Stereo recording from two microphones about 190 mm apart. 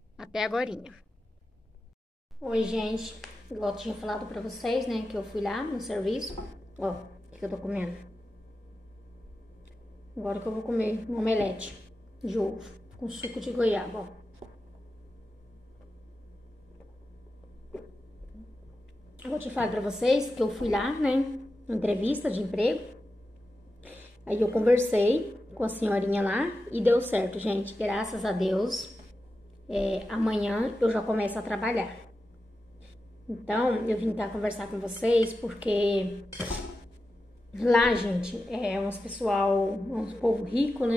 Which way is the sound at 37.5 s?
Centre (ahead or behind).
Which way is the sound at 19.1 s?
10° right (ahead or behind).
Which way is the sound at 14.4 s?
30° right (ahead or behind).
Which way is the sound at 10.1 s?
5° right (ahead or behind).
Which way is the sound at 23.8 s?
10° right (ahead or behind).